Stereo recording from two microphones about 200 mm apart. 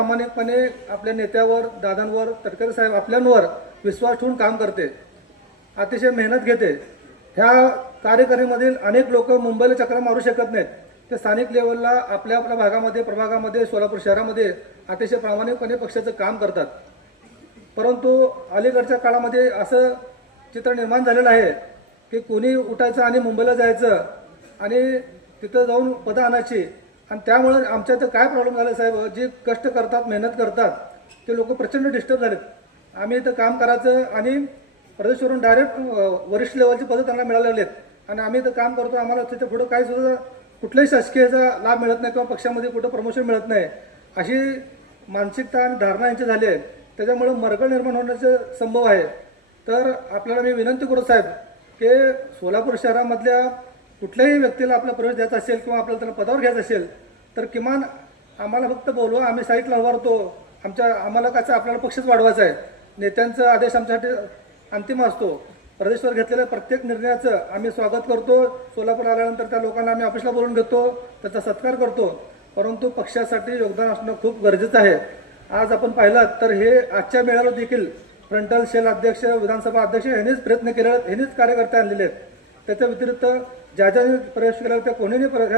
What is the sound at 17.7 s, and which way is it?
Speech, 45° right (ahead or behind).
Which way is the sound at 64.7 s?
45° right (ahead or behind).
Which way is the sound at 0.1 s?
50° right (ahead or behind).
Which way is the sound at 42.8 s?
50° right (ahead or behind).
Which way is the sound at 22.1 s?
50° right (ahead or behind).